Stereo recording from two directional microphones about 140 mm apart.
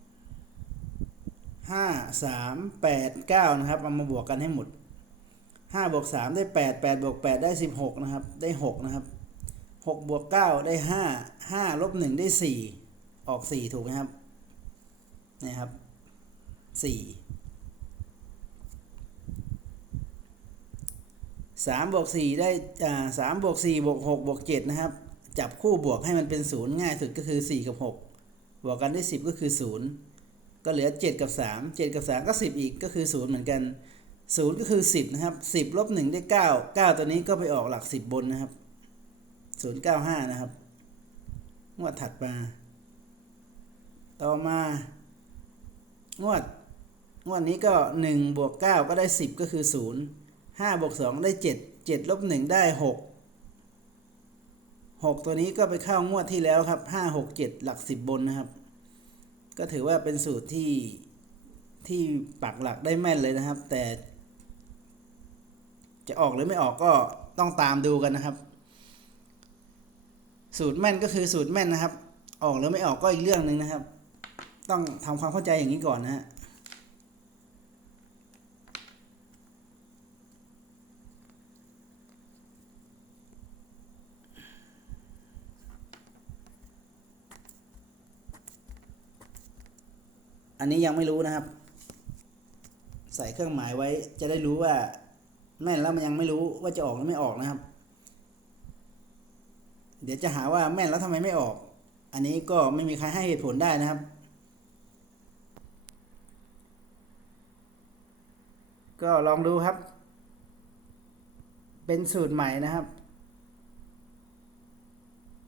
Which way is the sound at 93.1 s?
30° right (ahead or behind).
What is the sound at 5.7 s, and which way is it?
Speech, 40° right (ahead or behind).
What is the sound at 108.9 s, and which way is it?
Speech, 30° right (ahead or behind).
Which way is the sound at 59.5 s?
45° right (ahead or behind).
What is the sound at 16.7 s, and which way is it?
Speech, 40° right (ahead or behind).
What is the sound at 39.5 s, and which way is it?
Speech, 45° right (ahead or behind).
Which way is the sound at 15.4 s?
40° right (ahead or behind).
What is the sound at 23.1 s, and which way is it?
Speech, 50° right (ahead or behind).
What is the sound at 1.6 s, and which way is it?
Speech, 45° right (ahead or behind).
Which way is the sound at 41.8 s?
45° right (ahead or behind).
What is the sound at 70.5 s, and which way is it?
A man's voice, 45° right (ahead or behind).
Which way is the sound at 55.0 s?
45° right (ahead or behind).